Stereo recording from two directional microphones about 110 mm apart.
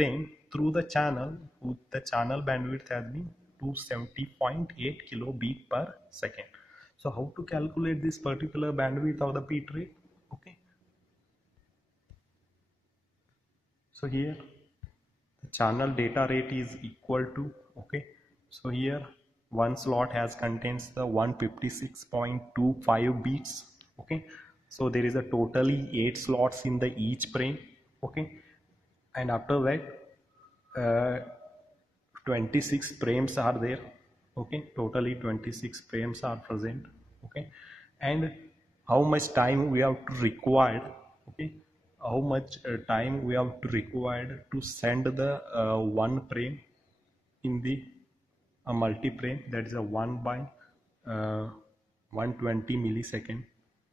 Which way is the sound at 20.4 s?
20° right (ahead or behind).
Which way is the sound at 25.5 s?
20° right (ahead or behind).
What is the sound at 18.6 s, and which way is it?
Speech, centre (ahead or behind).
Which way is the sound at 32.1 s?
25° right (ahead or behind).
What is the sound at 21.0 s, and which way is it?
Speech, 30° right (ahead or behind).